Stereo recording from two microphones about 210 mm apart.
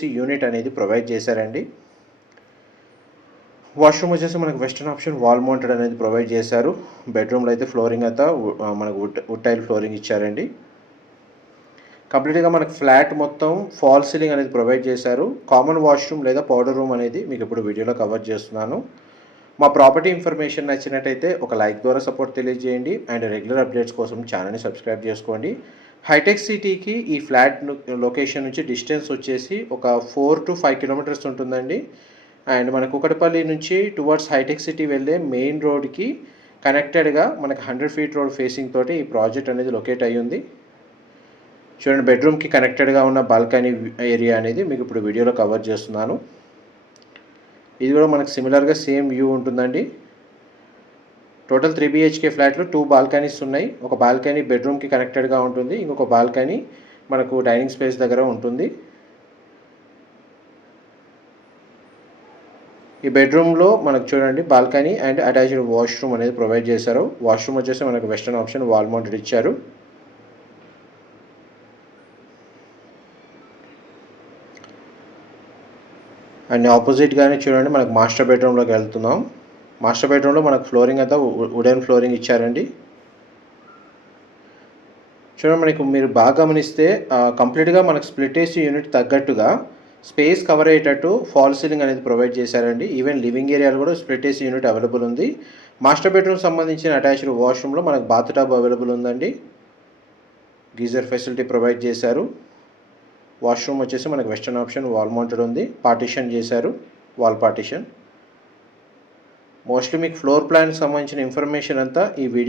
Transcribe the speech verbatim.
Unit అనేది provide చేశారండి. Washroom వచ్చేసి మనకు వెస్టర్న్ ఆప్షన్ వాల్ మౌంటెడ్ అనేది ప్రొవైడ్ చేశారు. బెడ్రూమ్లో అయితే ఫ్లోరింగ్ అంతా మనకు వుడ్ వుడ్ టైల్ ఫ్లోరింగ్ ఇచ్చారండి. కంప్లీట్గా మనకు ఫ్లాట్ మొత్తం ఫాల్ సీలింగ్ అనేది ప్రొవైడ్ చేశారు. కామన్ వాష్రూమ్ లేదా పౌడర్ రూమ్ అనేది మీకు ఇప్పుడు వీడియోలో కవర్ చేస్తున్నాను. మా ప్రాపర్టీ ఇన్ఫర్మేషన్ నచ్చినట్టయితే ఒక లైక్ ద్వారా సపోర్ట్ తెలియజేయండి అండ్ రెగ్యులర్ అప్డేట్స్ కోసం ఛానల్ని సబ్స్క్రైబ్ చేసుకోండి. హైటెక్ సిటీకి ఈ ఫ్లాట్ లొకేషన్ నుంచి డిస్టెన్స్ వచ్చేసి ఒక ఫోర్ టు ఫైవ్ కిలోమీటర్స్ ఉంటుందండి. అండ్ మన కూకట్పల్లి నుంచి టువర్డ్స్ హైటెక్ సిటీ వెళ్ళే మెయిన్ రోడ్కి కనెక్టెడ్గా మనకు హండ్రెడ్ ఫీట్ రోడ్ ఫేసింగ్ తోటి ఈ ప్రాజెక్ట్ అనేది లొకేట్ అయ్యింది. చూడండి, బెడ్రూమ్కి కనెక్టెడ్గా ఉన్న బాల్కనీ ఏరియా అనేది మీకు ఇప్పుడు వీడియోలో కవర్ చేస్తున్నాను. ఇది కూడా మనకు సిమిలర్గా సేమ్ వ్యూ ఉంటుందండి. టోటల్ త్రీ బిహెచ్కే ఫ్లాట్లో టూ బాల్కనీస్ ఉన్నాయి. ఒక బాల్కనీ బెడ్రూమ్కి కనెక్టెడ్గా ఉంటుంది, ఇంకొక బాల్కనీ మనకు డైనింగ్ స్పేస్ దగ్గర ఉంటుంది. ఈ బెడ్రూమ్లో మనకు చూడండి బాల్కనీ అండ్ అటాచ్డ్ వాష్రూమ్ అనేది ప్రొవైడ్ చేశారు. వాష్రూమ్ వచ్చేసి మనకు వెస్టర్న్ ఆప్షన్ వాల్ మౌంటెడ్ ఇచ్చారు. అండ్ ఆపోజిట్గానే చూడండి మనకు మాస్టర్ బెడ్రూమ్లోకి వెళ్తున్నాం. మాస్టర్ బెడ్రూమ్లో మనకు ఫ్లోరింగ్ అంతా వుడెన్ ఫ్లోరింగ్ ఇచ్చారండి. చూడండి, మనకు మీరు బాగా గమనిస్తే కంప్లీట్గా మనకు స్ప్లిట్ ఏసీ యూనిట్ తగ్గట్టుగా స్పేస్ కవర్ అయ్యేటట్టు ఫాల్ సీలింగ్ అనేది ప్రొవైడ్ చేశారండి. ఈవెన్ లివింగ్ ఏరియాలో కూడా స్ప్లిట్ ఏసీ యూనిట్ అవైలబుల్ ఉంది. మాస్టర్ బెడ్రూమ్ సంబంధించిన అటాచ్డ్ వాష్రూమ్లో మనకు బాత్ టబ్ అవైలబుల్ ఉందండి. గీజర్ ఫెసిలిటీ ప్రొవైడ్ చేశారు. వాష్రూమ్ వచ్చేసి మనకు వెస్టర్న్ ఆప్షన్ వాల్ మౌంటెడ్ ఉంది. పార్టీషన్ చేశారు, వాల్ పార్టీషన్. మోస్ట్లీ మీకు ఫ్లోర్ ప్లాన్కి సంబంధించిన ఇన్ఫర్మేషన్ అంతా ఈ వీడియో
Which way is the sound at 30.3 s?
25° right (ahead or behind).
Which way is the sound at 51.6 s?
25° right (ahead or behind).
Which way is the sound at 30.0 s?
45° right (ahead or behind).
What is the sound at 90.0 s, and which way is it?
A man's voice, 25° right (ahead or behind).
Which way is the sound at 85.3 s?
20° right (ahead or behind).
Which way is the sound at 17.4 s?
20° right (ahead or behind).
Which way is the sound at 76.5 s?
20° right (ahead or behind).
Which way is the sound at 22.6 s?
20° right (ahead or behind).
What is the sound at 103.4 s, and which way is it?
A man's voice, 20° right (ahead or behind).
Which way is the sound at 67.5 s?
20° right (ahead or behind).